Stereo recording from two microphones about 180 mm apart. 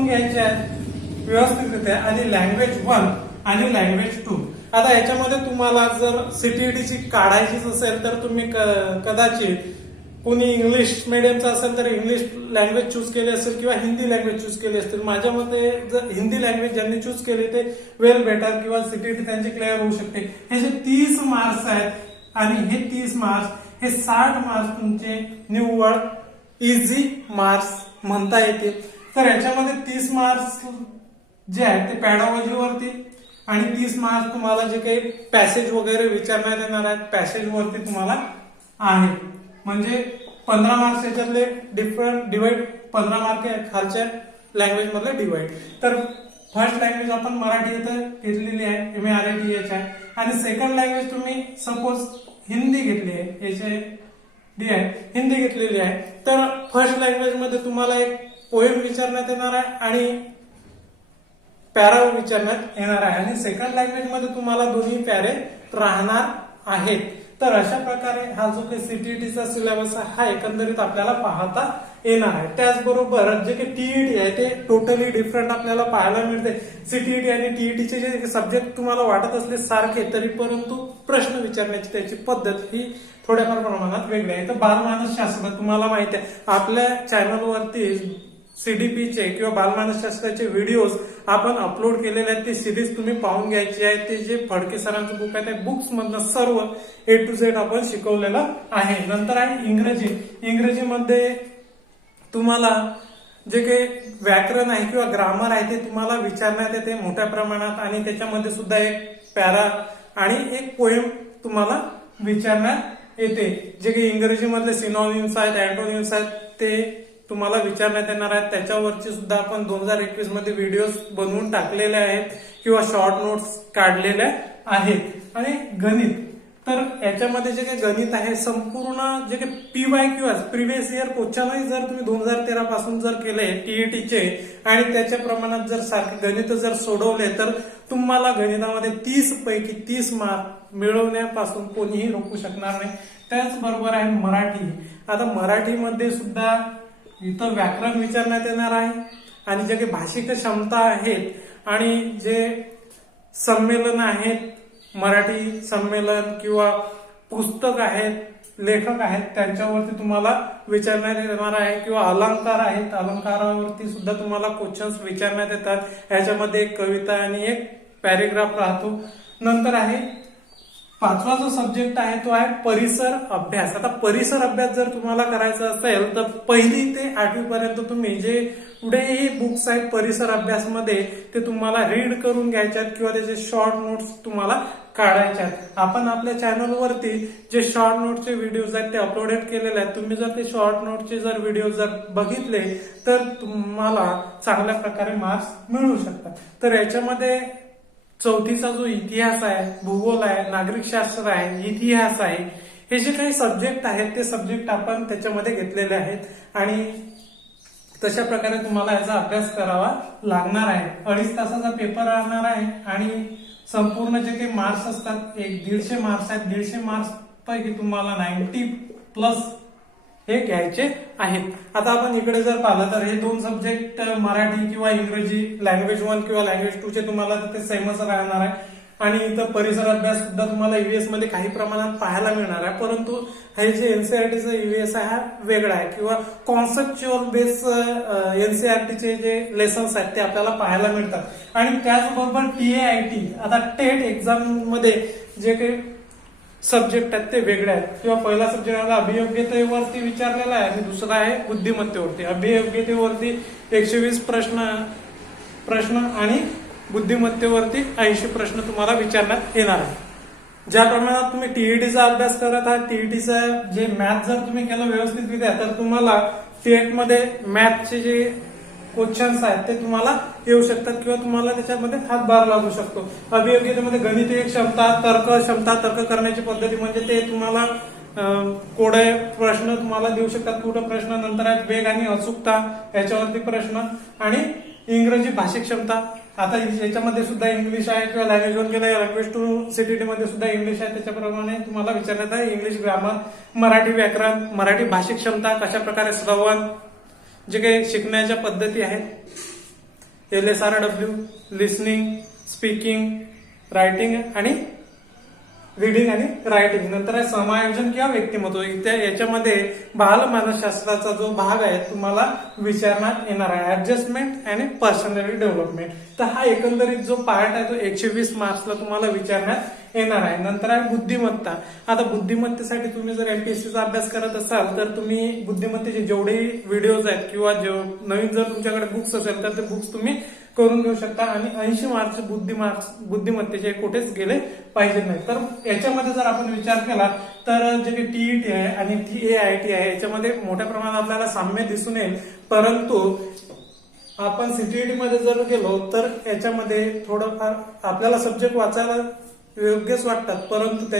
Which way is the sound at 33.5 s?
15° right (ahead or behind).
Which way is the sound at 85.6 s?
10° right (ahead or behind).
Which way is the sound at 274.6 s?
Centre (ahead or behind).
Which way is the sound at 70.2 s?
20° right (ahead or behind).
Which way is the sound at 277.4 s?
15° right (ahead or behind).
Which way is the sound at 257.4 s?
5° right (ahead or behind).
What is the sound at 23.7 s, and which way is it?
A woman's voice, 15° right (ahead or behind).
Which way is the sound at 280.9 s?
Centre (ahead or behind).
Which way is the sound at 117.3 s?
15° right (ahead or behind).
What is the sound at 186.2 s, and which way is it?
A man's voice, 15° right (ahead or behind).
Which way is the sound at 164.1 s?
15° right (ahead or behind).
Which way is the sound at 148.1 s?
15° right (ahead or behind).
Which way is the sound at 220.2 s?
10° right (ahead or behind).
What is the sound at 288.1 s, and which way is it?
A man's voice, 10° right (ahead or behind).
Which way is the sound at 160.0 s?
10° right (ahead or behind).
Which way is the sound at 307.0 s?
Centre (ahead or behind).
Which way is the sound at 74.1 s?
25° right (ahead or behind).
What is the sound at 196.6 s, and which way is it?
A woman's voice, 15° right (ahead or behind).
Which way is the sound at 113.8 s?
15° right (ahead or behind).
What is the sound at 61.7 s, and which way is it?
Speech, 20° right (ahead or behind).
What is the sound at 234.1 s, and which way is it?
Speech, 20° right (ahead or behind).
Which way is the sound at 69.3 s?
25° right (ahead or behind).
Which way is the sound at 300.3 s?
10° right (ahead or behind).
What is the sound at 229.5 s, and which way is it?
Speech, 10° right (ahead or behind).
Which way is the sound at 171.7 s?
10° right (ahead or behind).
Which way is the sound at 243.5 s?
Centre (ahead or behind).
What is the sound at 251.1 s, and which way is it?
Speech, 5° right (ahead or behind).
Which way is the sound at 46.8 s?
20° right (ahead or behind).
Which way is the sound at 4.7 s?
20° right (ahead or behind).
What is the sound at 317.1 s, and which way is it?
Speech, 5° right (ahead or behind).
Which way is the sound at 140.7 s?
10° right (ahead or behind).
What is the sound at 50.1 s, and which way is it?
Speech, 15° right (ahead or behind).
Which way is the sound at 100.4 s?
10° right (ahead or behind).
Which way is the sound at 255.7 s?
Centre (ahead or behind).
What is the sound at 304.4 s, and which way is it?
Speech, 10° right (ahead or behind).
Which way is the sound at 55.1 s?
25° right (ahead or behind).